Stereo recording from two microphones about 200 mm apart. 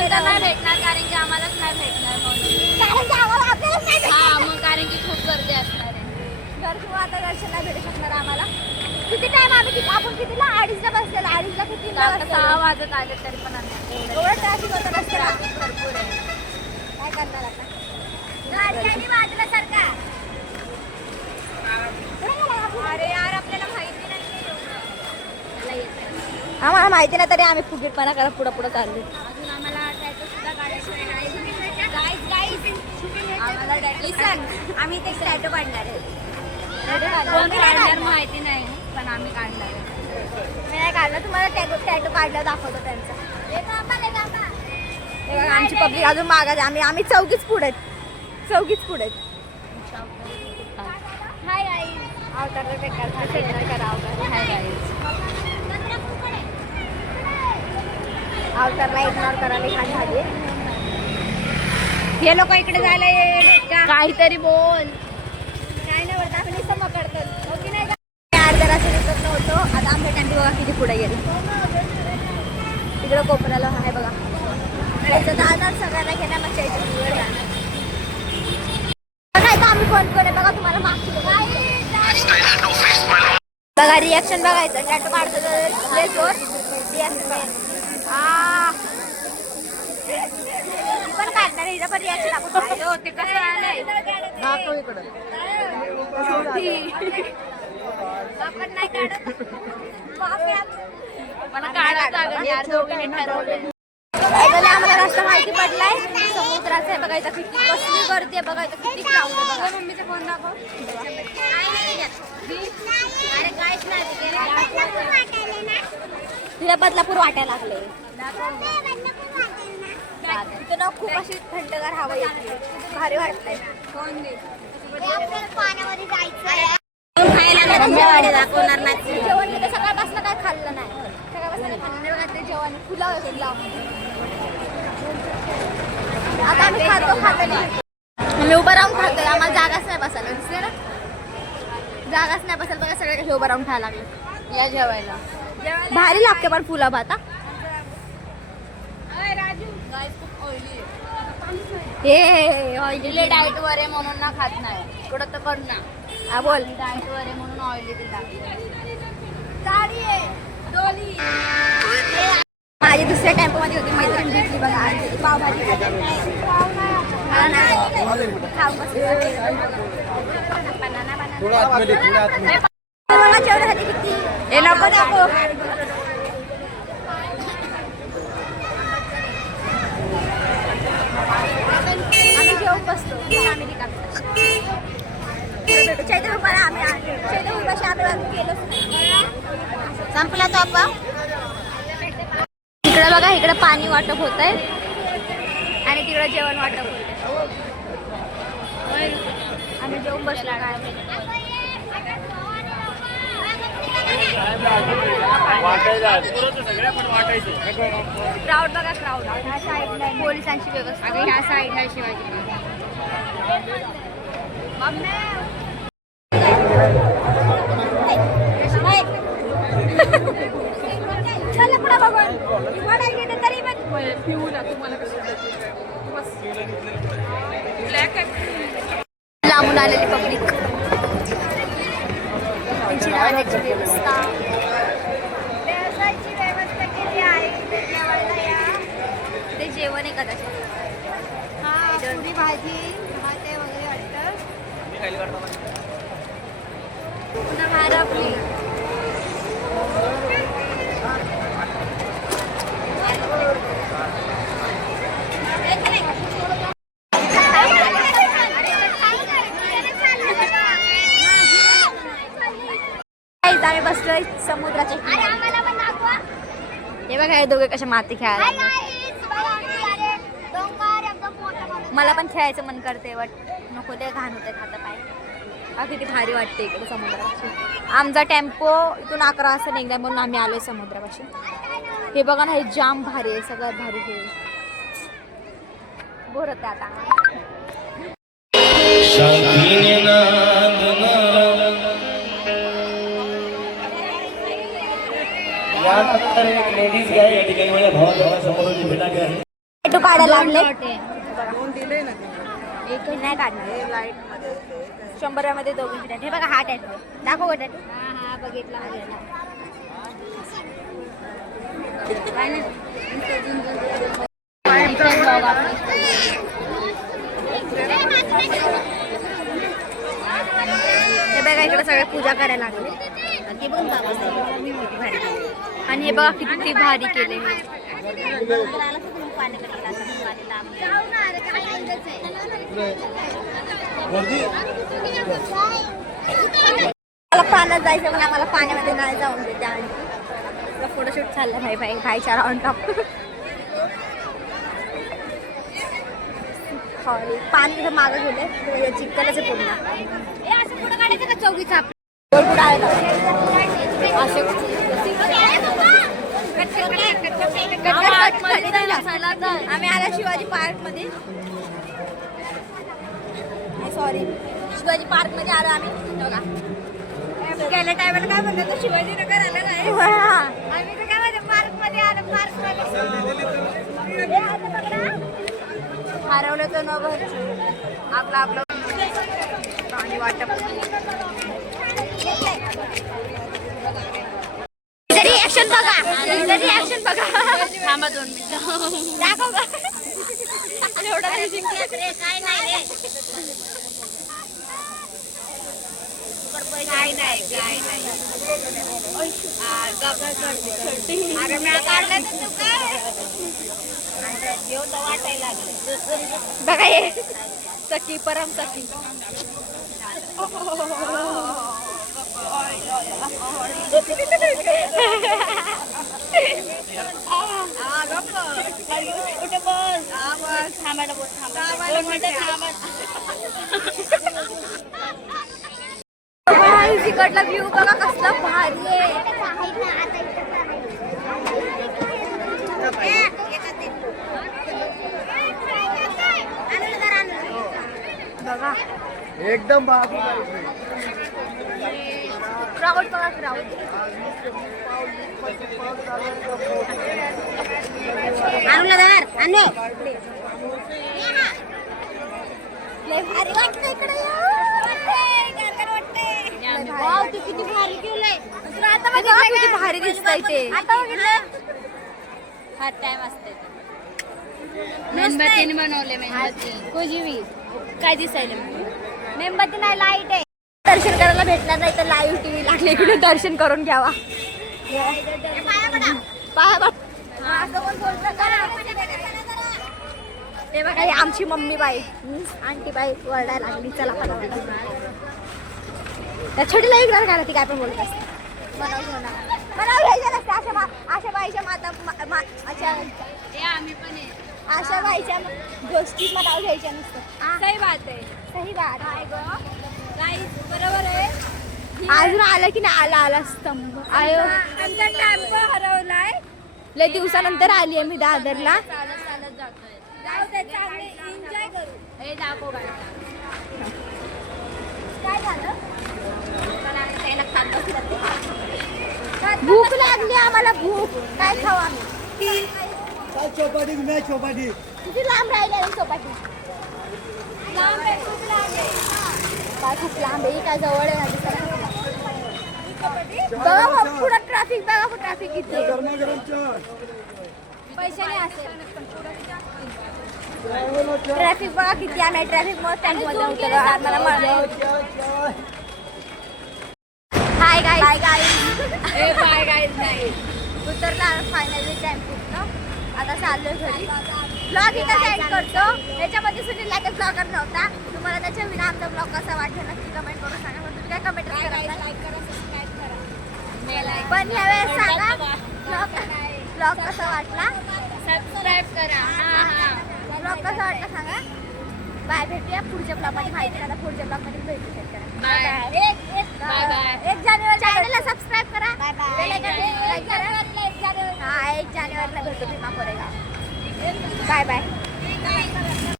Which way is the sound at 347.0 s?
15° left (ahead or behind).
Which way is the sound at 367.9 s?
5° right (ahead or behind).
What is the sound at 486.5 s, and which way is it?
A woman's voice, 25° left (ahead or behind).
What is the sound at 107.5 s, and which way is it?
A child's voice, 25° left (ahead or behind).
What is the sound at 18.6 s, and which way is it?
Speech, 55° right (ahead or behind).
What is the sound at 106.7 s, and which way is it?
Speech, 10° right (ahead or behind).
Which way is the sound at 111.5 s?
55° right (ahead or behind).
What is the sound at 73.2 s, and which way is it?
Speech, 20° left (ahead or behind).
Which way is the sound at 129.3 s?
10° right (ahead or behind).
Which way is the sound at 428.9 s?
25° right (ahead or behind).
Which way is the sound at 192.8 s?
15° right (ahead or behind).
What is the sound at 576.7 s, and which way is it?
Speech, 25° right (ahead or behind).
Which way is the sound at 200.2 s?
10° right (ahead or behind).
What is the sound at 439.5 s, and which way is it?
Speech, 60° right (ahead or behind).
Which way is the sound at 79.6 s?
20° right (ahead or behind).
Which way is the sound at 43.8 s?
20° left (ahead or behind).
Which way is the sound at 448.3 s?
65° right (ahead or behind).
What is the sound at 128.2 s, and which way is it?
Speech, 60° right (ahead or behind).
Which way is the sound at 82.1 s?
Centre (ahead or behind).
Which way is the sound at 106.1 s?
30° left (ahead or behind).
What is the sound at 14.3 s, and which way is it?
Speech, 15° right (ahead or behind).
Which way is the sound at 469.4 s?
10° left (ahead or behind).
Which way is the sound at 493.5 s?
5° left (ahead or behind).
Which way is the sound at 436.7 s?
55° left (ahead or behind).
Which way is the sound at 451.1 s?
60° right (ahead or behind).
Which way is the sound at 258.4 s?
25° left (ahead or behind).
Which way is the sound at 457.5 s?
30° left (ahead or behind).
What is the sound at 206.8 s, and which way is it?
Speech, 40° right (ahead or behind).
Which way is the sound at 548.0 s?
15° right (ahead or behind).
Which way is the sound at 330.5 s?
50° left (ahead or behind).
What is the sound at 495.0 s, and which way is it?
Speech, 25° right (ahead or behind).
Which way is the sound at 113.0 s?
60° right (ahead or behind).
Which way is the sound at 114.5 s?
35° right (ahead or behind).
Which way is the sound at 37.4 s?
30° left (ahead or behind).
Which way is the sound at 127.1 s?
50° right (ahead or behind).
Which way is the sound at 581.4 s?
Centre (ahead or behind).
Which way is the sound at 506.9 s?
25° left (ahead or behind).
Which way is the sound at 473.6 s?
10° left (ahead or behind).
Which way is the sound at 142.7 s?
40° right (ahead or behind).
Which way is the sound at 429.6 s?
30° left (ahead or behind).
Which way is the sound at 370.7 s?
45° left (ahead or behind).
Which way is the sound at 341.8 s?
5° left (ahead or behind).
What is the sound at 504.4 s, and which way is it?
Speech, 45° right (ahead or behind).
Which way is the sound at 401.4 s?
5° right (ahead or behind).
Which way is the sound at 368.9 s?
35° right (ahead or behind).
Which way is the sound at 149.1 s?
45° left (ahead or behind).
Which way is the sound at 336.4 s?
45° right (ahead or behind).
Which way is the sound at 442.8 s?
5° right (ahead or behind).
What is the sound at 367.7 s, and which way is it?
Speech, 5° left (ahead or behind).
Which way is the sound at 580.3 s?
20° right (ahead or behind).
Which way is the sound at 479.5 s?
20° right (ahead or behind).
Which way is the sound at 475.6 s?
60° left (ahead or behind).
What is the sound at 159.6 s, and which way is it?
A woman's voice, 15° left (ahead or behind).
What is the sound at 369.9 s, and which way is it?
Speech, 15° left (ahead or behind).